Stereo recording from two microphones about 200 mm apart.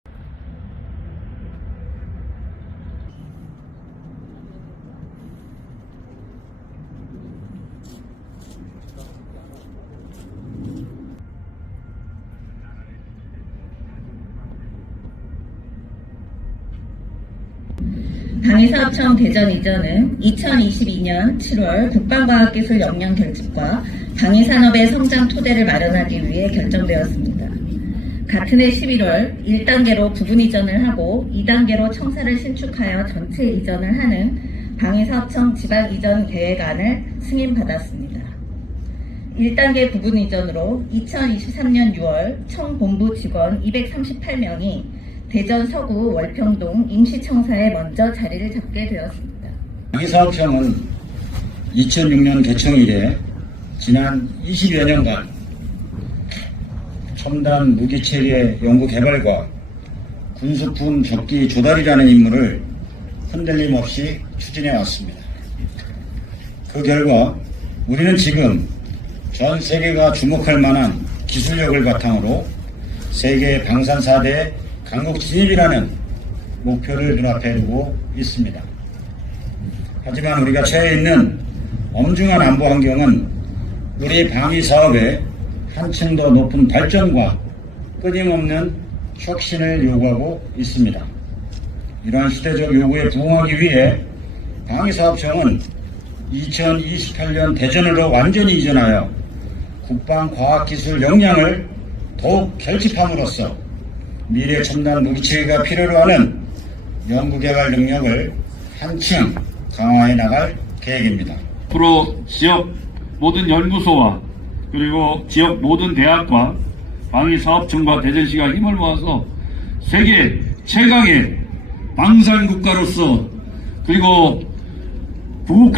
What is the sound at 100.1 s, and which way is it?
A man's voice, 55° left (ahead or behind).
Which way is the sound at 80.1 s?
55° left (ahead or behind).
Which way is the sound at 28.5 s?
60° left (ahead or behind).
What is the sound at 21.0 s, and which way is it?
Speech, 60° left (ahead or behind).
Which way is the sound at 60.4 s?
60° left (ahead or behind).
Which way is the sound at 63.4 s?
55° left (ahead or behind).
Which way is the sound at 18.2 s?
60° left (ahead or behind).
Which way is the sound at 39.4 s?
55° left (ahead or behind).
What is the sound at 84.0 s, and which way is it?
A man's voice, 55° left (ahead or behind).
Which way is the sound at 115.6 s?
45° left (ahead or behind).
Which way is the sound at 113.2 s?
45° left (ahead or behind).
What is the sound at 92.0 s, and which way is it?
A man's voice, 55° left (ahead or behind).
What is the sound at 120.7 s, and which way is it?
A man's voice, 40° left (ahead or behind).